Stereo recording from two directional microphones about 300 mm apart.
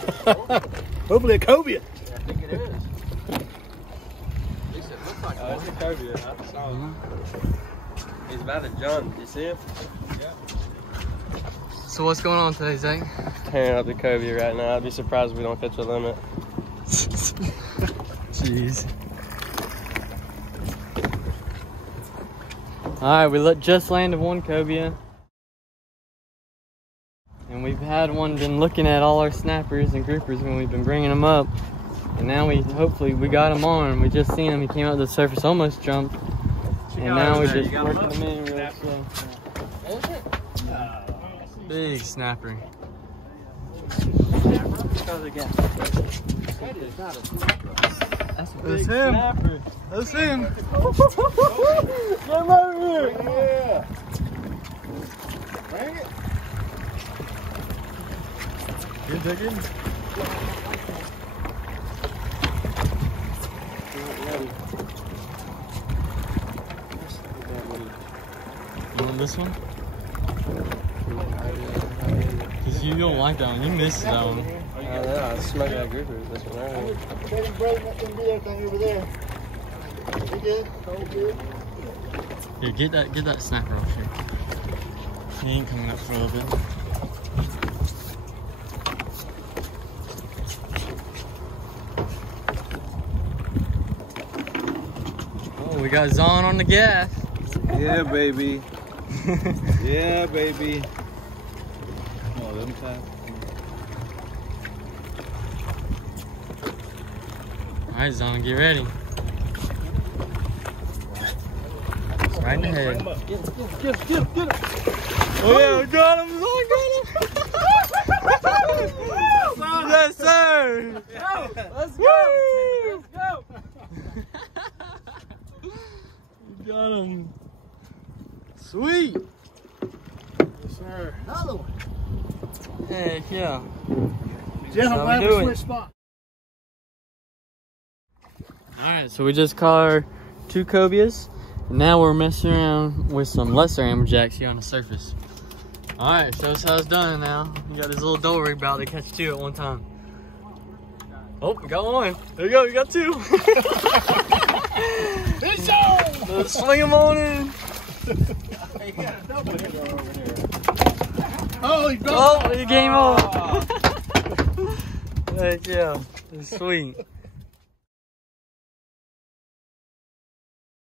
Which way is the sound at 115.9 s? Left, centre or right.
Centre.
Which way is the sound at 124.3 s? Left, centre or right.
Centre.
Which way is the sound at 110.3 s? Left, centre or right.
Centre.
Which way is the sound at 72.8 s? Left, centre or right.
Centre.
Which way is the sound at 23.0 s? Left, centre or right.
Centre.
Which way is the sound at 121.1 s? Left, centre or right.
Centre.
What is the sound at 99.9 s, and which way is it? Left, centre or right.
Speech, right.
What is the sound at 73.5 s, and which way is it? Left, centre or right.
Speech, right.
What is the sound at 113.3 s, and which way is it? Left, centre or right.
Speech, right.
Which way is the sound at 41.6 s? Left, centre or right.
Centre.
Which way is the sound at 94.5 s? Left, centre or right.
Right.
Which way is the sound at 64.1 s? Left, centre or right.
Centre.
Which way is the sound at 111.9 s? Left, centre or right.
Centre.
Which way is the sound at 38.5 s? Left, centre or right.
Centre.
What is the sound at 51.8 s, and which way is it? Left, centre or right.
Speech, centre.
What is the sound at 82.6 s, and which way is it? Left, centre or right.
Speech, centre.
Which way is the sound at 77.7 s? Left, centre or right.
Centre.